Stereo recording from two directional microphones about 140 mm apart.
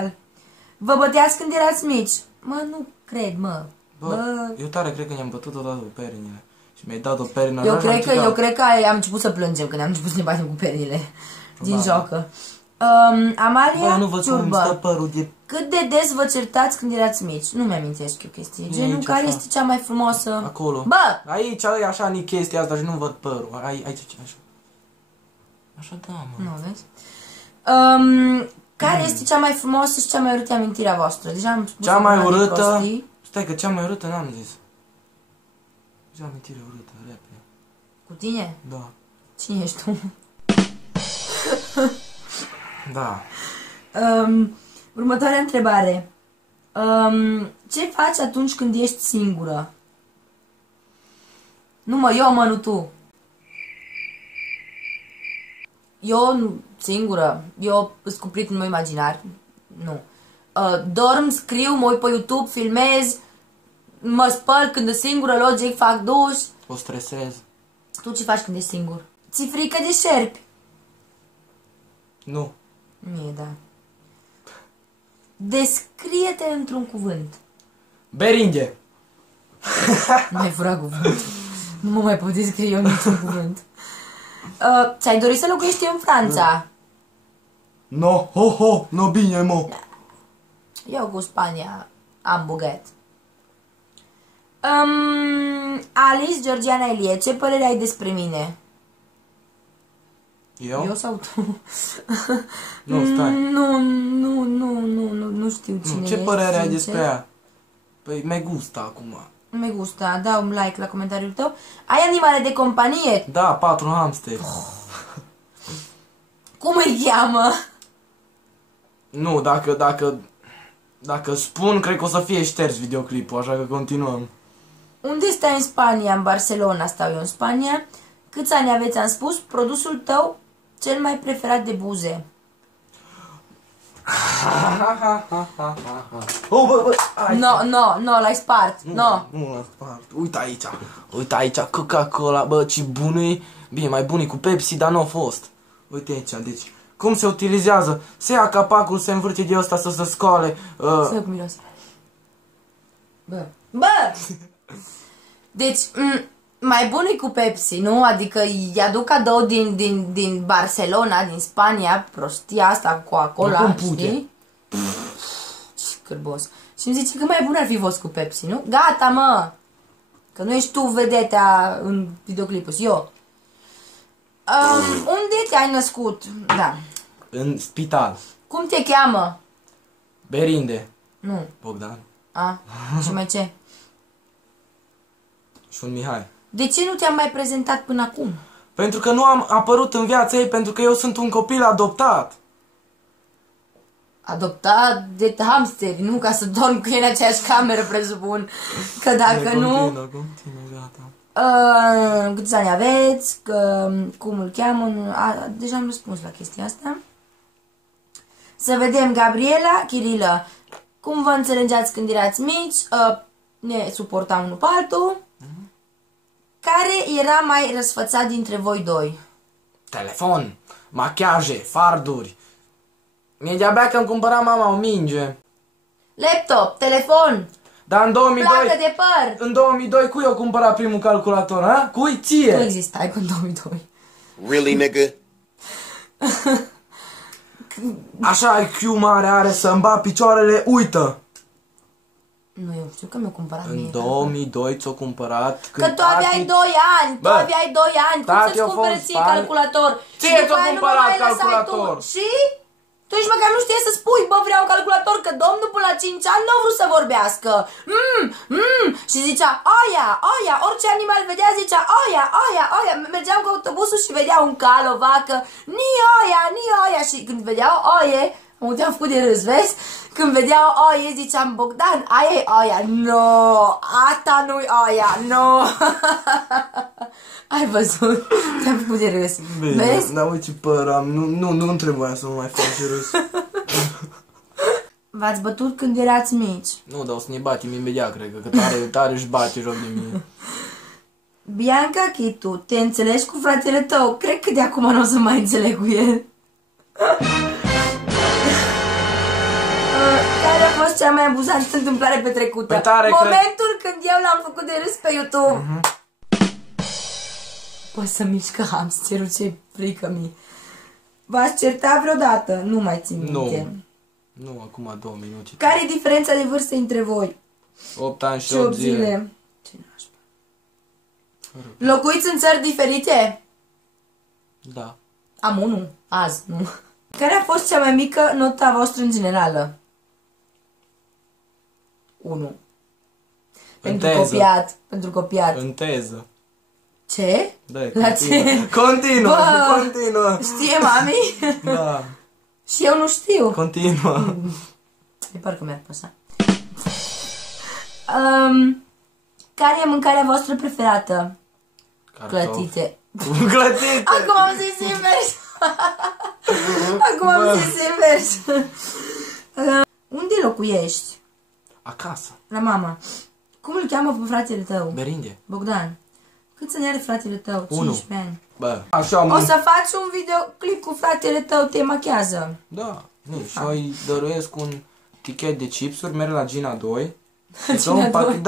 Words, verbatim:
Vă băteați când erați mici? Mă, nu cred, mă. Bă, Bă. eu tare cred că ne-am bătut odată cu perinile. Și mi-ai dat o perină. Eu cred că, eu cred că am început să plângem când am început să ne batem cu perinile. Din joacă. Um, Amalia Bă, nu vă Ciurbă. De... Cât de des vă certați când erați mici? Nu mi-amintesc eu chestii. Genul care este cea mai frumoasă? Acolo. Bă! Aici e așa nici chestia asta și nu văd părul. Aici, aici, așa. Așa da, mă. Nu, vezi? Um, care mm. este cea mai frumoasă și cea mai urâtă amintire a voastră? Deja am spus. Cea mai urâtă... Stai că cea mai urâtă n-am zis. Ce amintire urâtă, repede. Cu tine? Da. Cine ești tu? Da. Um, următoarea întrebare. Um, ce faci atunci când ești singură? Nu mă, eu mă, nu tu. Eu singură. Eu îți cu prietenul meu imaginar. Nu. Uh, dorm, scriu, mă uit pe YouTube, filmez, mă spăl când e singură, logic, fac duș. O stresez. Tu ce faci când ești singur? Ți-i frică de șerpi? Nu. Mie, da. Descrie-te într-un cuvânt. Beringhe. N-ai furat cuvântul. Nu mă mai pot descrie eu niciun cuvânt. Uh, ți-ai dorit să locuiești în Franța? No, ho, ho, no bine, mo. Eu cu Spania am buget. Um, Alice Georgiana Elie, ce părere ai despre mine? Eu? Eu sau tu? Nu, stai. Nu, nu, nu, nu, nu, nu știu cine nu, ce ești, părere ai despre ea? Păi me gusta acum. Me gusta, da un like la comentariul tău. Ai animale de companie? Da, patru hamsteri. Oh. Cum îi cheamă? Nu, dacă, dacă, dacă spun, cred că o să fie șters videoclipul, așa că continuăm. Unde stai în Spania? În Barcelona stau eu în Spania. Câți ani aveți, am spus? Produsul tău cel mai preferat de buze? Oh, bă, bă, no, no, no, l-ai spart. Nu, no. Nu l-am spart. Uite aici. Uite aici, Coca-Cola, bă, ce bună. Bine, mai bună cu Pepsi, dar nu a fost. Uite aici, deci, cum se utilizează? Se ia capacul, se învârte de ăsta să se scoale. Uh... Să miros. Bă. Bă! Deci, mai bun e cu Pepsi, nu? Adică îi aduc cadou din, din, din Barcelona, din Spania, prostia asta cu Coca-Cola, știi? Scârbos. Și îmi zice că mai bun ar fi fost cu Pepsi, nu? Gata, mă! Că nu ești tu vedetea în videoclipul, eu. Um, unde te-ai născut? Da. În spital. Cum te cheamă? Berinde. Nu. Bogdan. A, și mai ce? Și un Mihai. De ce nu te-am mai prezentat până acum? Pentru că nu am apărut în viața ei, pentru că eu sunt un copil adoptat. Adoptat de hamsteri, nu ca să dorm cu ei în aceeași cameră, presupun. Că dacă continuă, nu... Continuă, continuă, gata. Uh, câți ani aveți? Că, cum îl cheamă? A, deja am răspuns la chestia asta. Să vedem, Gabriela, Chirilă, cum vă înțelegeați când erați mici, ne suportam unul pe altul. Mm-hmm. Care era mai răsfățat dintre voi doi? Telefon, machiaje, farduri. Mie de-abia că îmi cumpăra mama o minge. Laptop, telefon, dar în două mii doi, placă de păr. În două mii doi cui o cumpăra primul calculator, ha? Cui? Ție? Nu existai în două mii doi. Really, nigga? Așa I Q mare are să-mi bat picioarele, uită! Nu, eu știu că mi-o cumpărat mie. În două mii doi ți-o cumpărat când că tu aveai doi ani, tu aveai doi ani, cum să-ți cumpere ție calculator? Ție ți-o cumpărat calculator! Și? Tu nici măcar nu știi să spui, bă, vreau un calculator, că domnul până la cinci ani nu a vrut să vorbească. Mm, mm, și zicea, aia, aia, orice animal vedea zicea, aia, aia, aia. Mergeam cu autobusul și vedea un cal, o vacă, ni aia, ni aia. Și când vedeau oie, am făcut de râs, vezi? Când vedeau oie, ziceam, Bogdan, aia e aia, no, asta nu-i aia, no. Ai văzut? Te-am făcut de râs. Bine, vezi? Dar uite ce păr am. Nu, nu, nu-mi trebuia să mă mai fac de râs. V-ați bătut când erați mici? Nu, dar o să ne batem imediat, cred că tare, tare își bate joc de mine. Bianca Chitu, te înțelegi cu fratele tău? Cred că de acum nu o să mai înțeleg cu el. Care a fost cea mai amuzantă întâmplare petrecută? Pe tare, momentul că... când eu l-am făcut de râs pe YouTube. Uh-huh. Poți să mișcă hamsterul, ce frică mi. V-ați certat vreodată? Nu mai țin minte. Nu, nu, acum două minute. Care e diferența de vârstă între voi? opt ani și opt zile. zile. Ce nașpa. Locuiți în țări diferite? Da. Am unul, azi, nu. Care a fost cea mai mică nota voastră în generală? unu. Pentru copiat, pentru copiat. În teză. Ce? Da, la ce? Continuă, bă, continuă. Știe mami? Da. Și eu nu știu. Continuă. E parcă mi-ar păsa. Um, care e mâncarea voastră preferată? Clătite. Clătite. Acum am zis invers. Acum am zis invers. Uh, unde locuiești? Acasă. La mama. Cum îl cheamă pe fratele tău? Berinde. Bogdan. Cât să ne are fratele tău? cincisprezece ani. Bă, așa o să faci un videoclip cu fratele tău, te machează. Da. Nu, și eu îi dăruiesc un tichet de chipsuri, merg la Gina doi. Gina doi.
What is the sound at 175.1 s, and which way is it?
A woman's voice, 25° right (ahead or behind).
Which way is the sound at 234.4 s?
Centre (ahead or behind).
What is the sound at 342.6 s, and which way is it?
A woman's voice, 15° right (ahead or behind).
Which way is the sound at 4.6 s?
10° left (ahead or behind).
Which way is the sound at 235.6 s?
30° right (ahead or behind).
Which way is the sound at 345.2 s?
25° right (ahead or behind).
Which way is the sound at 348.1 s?
25° right (ahead or behind).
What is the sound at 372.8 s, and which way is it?
Speech, 10° left (ahead or behind).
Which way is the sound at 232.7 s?
20° right (ahead or behind).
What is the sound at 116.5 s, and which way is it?
Speech, 25° right (ahead or behind).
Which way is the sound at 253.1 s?
15° right (ahead or behind).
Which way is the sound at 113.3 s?
15° left (ahead or behind).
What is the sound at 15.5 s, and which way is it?
Speech, 20° right (ahead or behind).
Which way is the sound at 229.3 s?
5° left (ahead or behind).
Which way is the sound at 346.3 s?
Centre (ahead or behind).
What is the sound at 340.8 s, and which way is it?
A woman's voice, 20° right (ahead or behind).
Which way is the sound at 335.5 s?
10° left (ahead or behind).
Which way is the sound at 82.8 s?
10° left (ahead or behind).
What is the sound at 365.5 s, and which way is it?
Speech, 20° right (ahead or behind).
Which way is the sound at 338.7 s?
10° left (ahead or behind).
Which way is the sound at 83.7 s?
25° right (ahead or behind).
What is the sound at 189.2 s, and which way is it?
Speech, 15° left (ahead or behind).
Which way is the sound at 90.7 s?
20° right (ahead or behind).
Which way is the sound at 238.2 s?
15° left (ahead or behind).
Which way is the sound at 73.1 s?
25° right (ahead or behind).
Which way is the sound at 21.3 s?
10° left (ahead or behind).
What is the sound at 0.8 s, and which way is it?
Speech, 20° right (ahead or behind).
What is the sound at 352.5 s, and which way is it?
Speech, 25° right (ahead or behind).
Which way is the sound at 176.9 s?
5° left (ahead or behind).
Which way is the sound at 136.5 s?
50° left (ahead or behind).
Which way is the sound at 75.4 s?
20° right (ahead or behind).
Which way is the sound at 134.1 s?
30° left (ahead or behind).